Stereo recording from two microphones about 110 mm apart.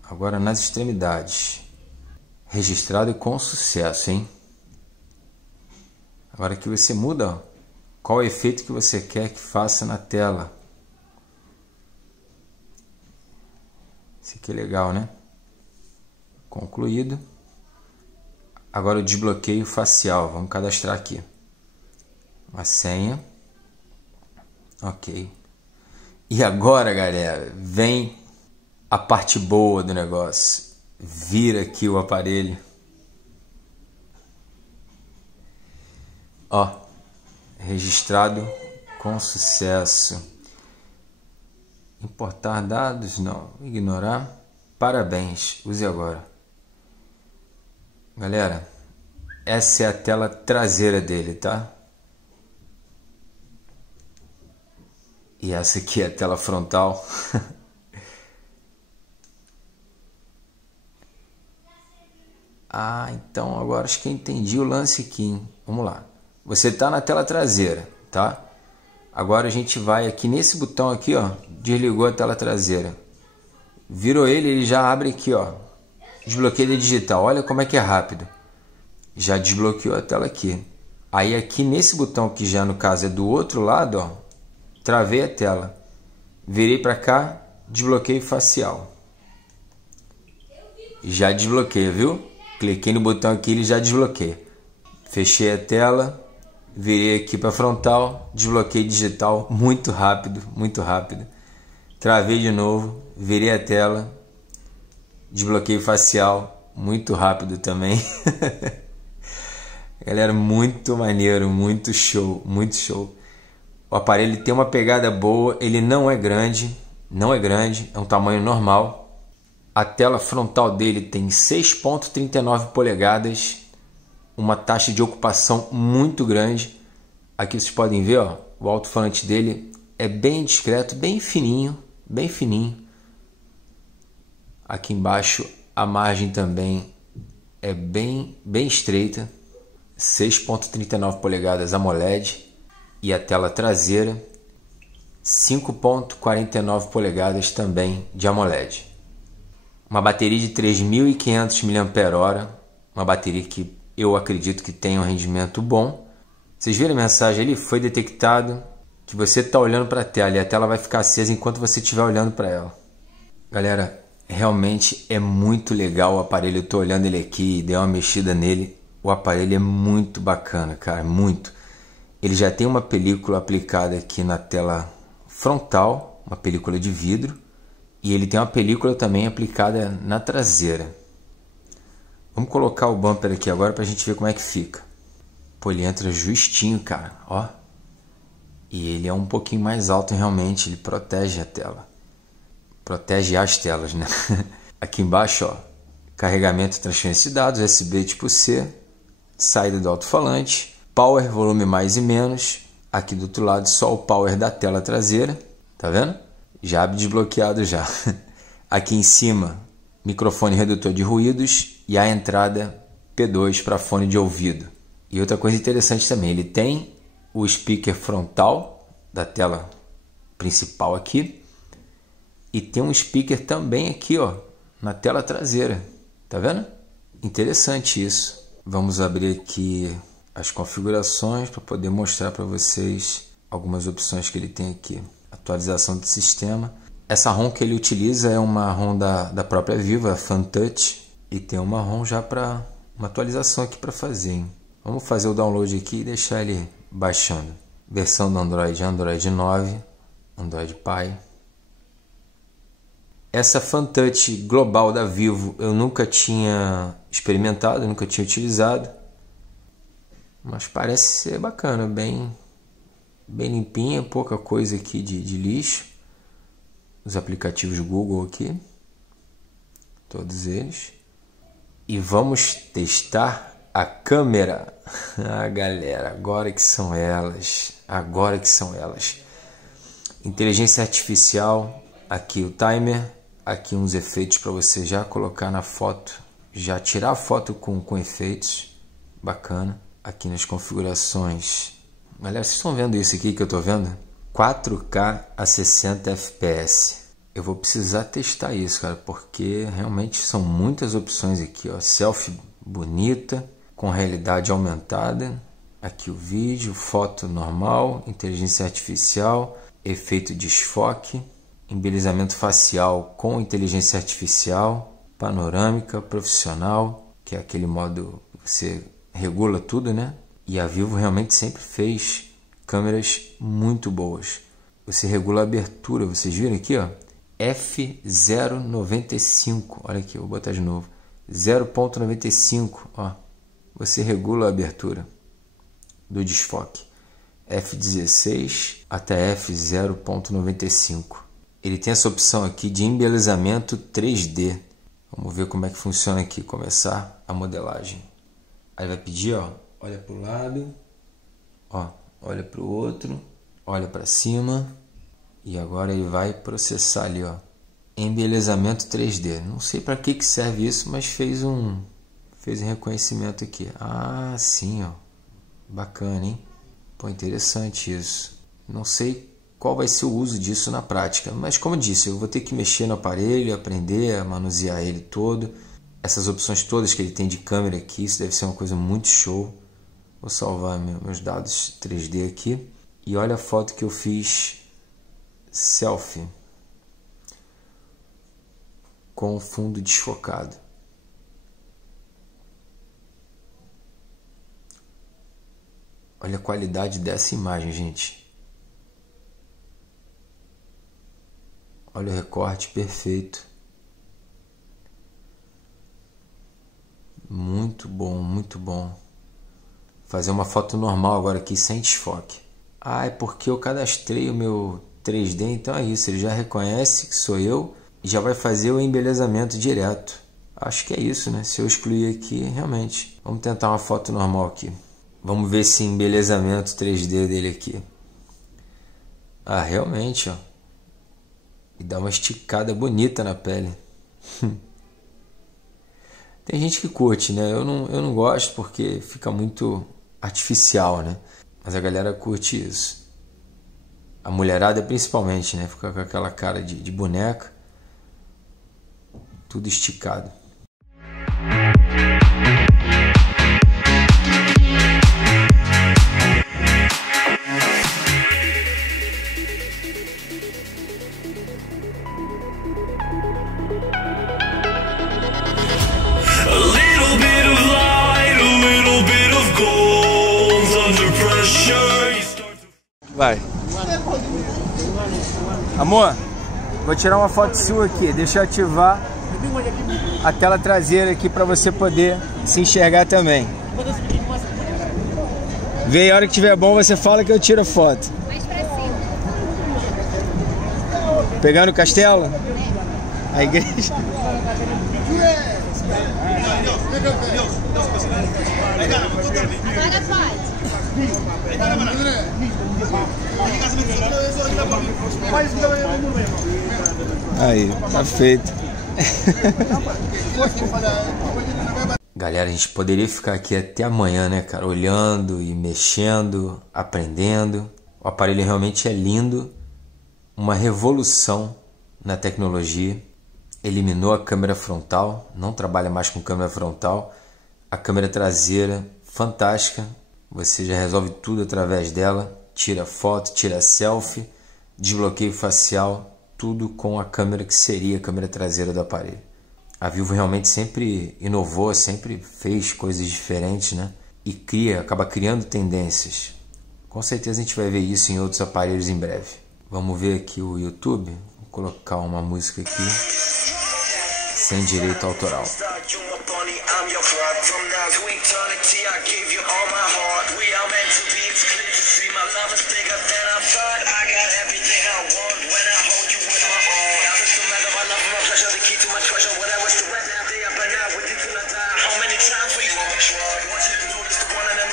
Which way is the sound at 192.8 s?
25° left (ahead or behind).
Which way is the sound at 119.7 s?
20° left (ahead or behind).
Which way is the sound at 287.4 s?
20° left (ahead or behind).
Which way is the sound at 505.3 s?
35° left (ahead or behind).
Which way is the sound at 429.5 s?
25° left (ahead or behind).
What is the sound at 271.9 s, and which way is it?
Speech, 20° left (ahead or behind).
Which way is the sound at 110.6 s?
25° left (ahead or behind).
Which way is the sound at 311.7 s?
20° left (ahead or behind).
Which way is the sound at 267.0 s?
20° left (ahead or behind).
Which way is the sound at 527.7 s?
30° left (ahead or behind).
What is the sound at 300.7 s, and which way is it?
Speech, 20° left (ahead or behind).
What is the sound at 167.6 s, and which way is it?
Speech, 20° left (ahead or behind).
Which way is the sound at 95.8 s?
25° left (ahead or behind).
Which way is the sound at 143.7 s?
25° left (ahead or behind).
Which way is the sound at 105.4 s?
25° left (ahead or behind).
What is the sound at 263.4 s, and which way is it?
Speech, 20° left (ahead or behind).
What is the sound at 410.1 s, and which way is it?
Speech, 25° left (ahead or behind).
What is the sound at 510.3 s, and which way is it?
Speech, 55° left (ahead or behind).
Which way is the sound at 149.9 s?
15° left (ahead or behind).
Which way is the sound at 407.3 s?
30° left (ahead or behind).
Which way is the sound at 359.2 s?
30° left (ahead or behind).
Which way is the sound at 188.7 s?
20° left (ahead or behind).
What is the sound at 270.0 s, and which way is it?
Speech, 20° left (ahead or behind).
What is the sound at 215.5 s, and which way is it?
Speech, 20° left (ahead or behind).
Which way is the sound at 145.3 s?
20° left (ahead or behind).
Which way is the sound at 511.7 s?
35° left (ahead or behind).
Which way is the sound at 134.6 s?
15° left (ahead or behind).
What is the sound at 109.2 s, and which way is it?
Gasp, 20° left (ahead or behind).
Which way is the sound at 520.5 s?
25° left (ahead or behind).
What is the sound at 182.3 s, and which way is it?
Speech, 30° left (ahead or behind).